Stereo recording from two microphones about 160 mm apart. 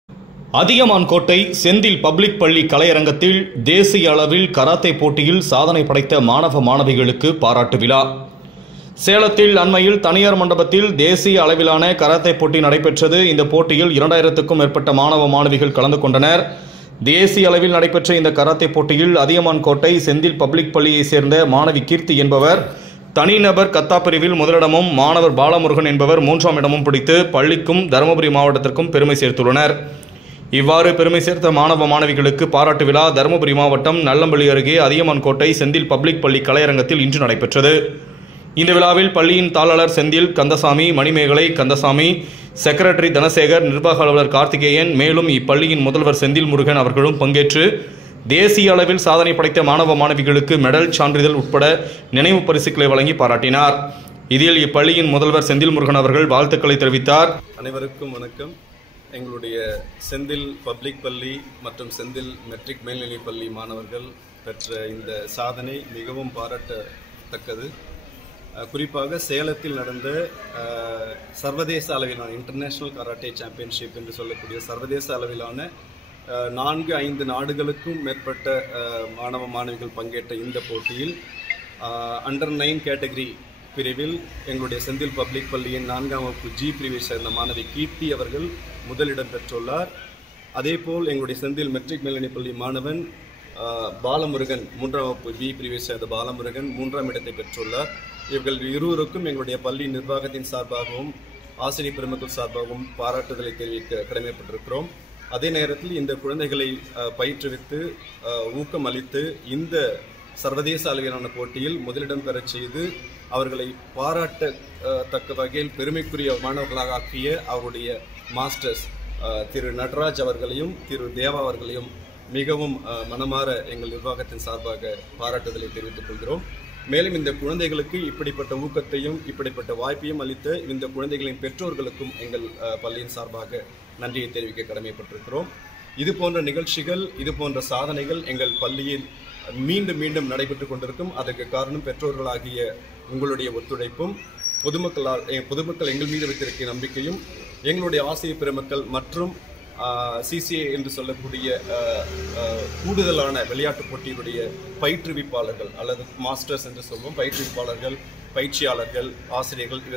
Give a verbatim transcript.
அதியமான் கோட்டை செந்தில் பப்ளிக் பள்ளி கலையரங்கத்தில் தேசிய அளவில் கராத்தே போட்டியில் சாதனை படைத்த மாணவ மாணவிகளுக்கு பாராட்டு விழா. சேலத்தில் அண்மையில் தனியார் மண்டபத்தில் தேசிய அளவிலான கராத்தே போட்டி நடைபெற்றது. இந்த போட்டியில் இரண்டாயிரத்துக்கும் மேற்பட்ட மாணவ மாணவிகள் கலந்து கொண்டனர். தேசிய அளவில் நடைபெற்ற இந்த கராத்தே போட்டியில் அதியமான் கோட்டை செந்தில் பப்ளிக் பள்ளியை சேர்ந்த மாணவி கீர்த்தி என்பவர் தனிநபர் கத்தா பிரிவில் முதலிடமும், மாணவர் பாலமுருகன் என்பவர் மூன்றாம் இடமும் பிடித்து பள்ளிக்கும் தருமபுரி மாவட்டத்திற்கும் பெருமை சேர்த்துள்ளனர். இவ்வாறு பெருமை சேர்த்த மாணவ மாணவிகளுக்கு பாராட்டு விழா தருமபுரி மாவட்டம் நல்லம்பள்ளி அருகே அதியமான் கோட்டை செந்தில் பப்ளிக் பள்ளி கலையரங்கத்தில் இன்று நடைபெற்றது. இந்த விழாவில் பள்ளியின் தாளர் செந்தில் கந்தசாமி, மணிமேகலை கந்தசாமி, செக்ரட்டரி தனசேகர், நிர்வாக அலுவலர் கார்த்திகேயன், மேலும் இப்பள்ளியின் முதல்வர் செந்தில் முருகன் அவர்களும் பங்கேற்று தேசிய அளவில் சாதனை படைத்த மாணவ மாணவிகளுக்கு மெடல், சான்றிதழ் உட்பட நினைவு பரிசுகளை வழங்கி பாராட்டினார். இதில் இப்பள்ளியின் முதல்வர் செந்தில் முருகன் அவர்கள் வாழ்த்துக்களை தெரிவித்தார். அனைவருக்கும் வணக்கம். எங்களுடைய செந்தில் பப்ளிக் பள்ளி மற்றும் செந்தில் மெட்ரிக் மேல்நிலைப் பள்ளி மாணவர்கள் பெற்ற இந்த சாதனை மிகவும் பாராட்டத்தக்கது. குறிப்பாக சேலத்தில் நடந்த சர்வதேச அளவிலான இன்டர்நேஷ்னல் கராட்டே சாம்பியன்ஷிப் என்று சொல்லக்கூடிய சர்வதேச அளவிலான நான்கு ஐந்து நாடுகளுக்கும் மேற்பட்ட மாணவ மாணவிகள் பங்கேற்ற இந்த போட்டியில் அண்டர் நைன் கேட்டகரி பிரிவில் எங்களுடைய செந்தில் பப்ளிக் பள்ளியின் நான்காம் வகுப்பு ஜி பிரிவை சேர்ந்த மாணவி கீர்த்தி அவர்கள் முதலிடம் பெற்றுள்ளார். அதேபோல் எங்களுடைய செந்தில் மெட்ரிக் மேல்நிலைப் பள்ளி மாணவன் பாலமுருகன் மூன்றாம் வகுப்பு பி பிரிவை சேர்ந்த பாலமுருகன் மூன்றாம் இடத்தை பெற்றுள்ளார். இவர்கள் இருவருக்கும் எங்களுடைய பள்ளி நிர்வாகத்தின் சார்பாகவும் ஆசிரியர் பெருமக்கள் சார்பாகவும் பாராட்டுதலை தெரிவிக்க கடமைப்பட்டிருக்கிறோம். அதே நேரத்தில் இந்த குழந்தைகளை பயிற்றுவித்து ஊக்கம் அளித்து இந்த சர்வதேச அளவிலான போட்டியில் முதலிடம் பெறச் செய்து அவர்களை பாராட்டத்தக்க வகையில் பெருமைக்குரிய மாணவர்களாக ஆக்கிய அவருடைய மாஸ்டர்ஸ் திரு நடராஜ் அவர்களையும் திரு தேவா அவர்களையும் மிகவும் மனமாற எங்கள் நிர்வாகத்தின் சார்பாக பாராட்டுதலை தெரிவித்துக் கொள்கிறோம். மேலும் இந்த குழந்தைகளுக்கு இப்படிப்பட்ட ஊக்கத்தையும் இப்படிப்பட்ட வாய்ப்பையும் அளித்த இந்த குழந்தைகளின் பெற்றோர்களுக்கும் எங்கள் பள்ளியின் சார்பாக நன்றியை தெரிவிக்க கடமைப்பட்டிருக்கிறோம். இது போன்ற நிகழ்ச்சிகள், இது போன்ற சாதனைகள் எங்கள் பள்ளியில் மீண்டும் மீண்டும் நடைபெற்றுக் கொண்டிருக்கும். அதற்கு காரணம் பெற்றோர்களாகிய உங்களுடைய ஒத்துழைப்பும், பொதுமக்களால் பொதுமக்கள் எங்கள் மீது வைத்திருக்கிற நம்பிக்கையும், எங்களுடைய ஆசிரியர் பெருமக்கள் மற்றும் சிசிஏ என்று சொல்லக்கூடிய கூடுதலான விளையாட்டுப் போட்டியினுடைய பயிற்றுவிப்பாளர்கள் அல்லது மாஸ்டர்ஸ் என்று சொல்வோம், பயிற்றுவிப்பாளர்கள், பயிற்சியாளர்கள், ஆசிரியர்கள்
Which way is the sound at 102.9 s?
5° right (ahead or behind).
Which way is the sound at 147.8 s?
10° right (ahead or behind).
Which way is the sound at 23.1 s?
10° right (ahead or behind).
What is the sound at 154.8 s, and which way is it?
Speech, 5° right (ahead or behind).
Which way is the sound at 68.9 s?
10° right (ahead or behind).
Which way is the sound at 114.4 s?
10° right (ahead or behind).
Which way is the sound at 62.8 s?
Centre (ahead or behind).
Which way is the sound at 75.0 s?
10° right (ahead or behind).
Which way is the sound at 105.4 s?
10° right (ahead or behind).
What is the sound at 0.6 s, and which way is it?
A man's voice, 40° right (ahead or behind).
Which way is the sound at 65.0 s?
10° right (ahead or behind).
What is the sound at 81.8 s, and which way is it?
A man's voice, 10° right (ahead or behind).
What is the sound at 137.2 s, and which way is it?
Speech, 10° right (ahead or behind).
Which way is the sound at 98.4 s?
5° right (ahead or behind).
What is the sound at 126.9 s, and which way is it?
Speech, 10° right (ahead or behind).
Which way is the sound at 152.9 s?
10° right (ahead or behind).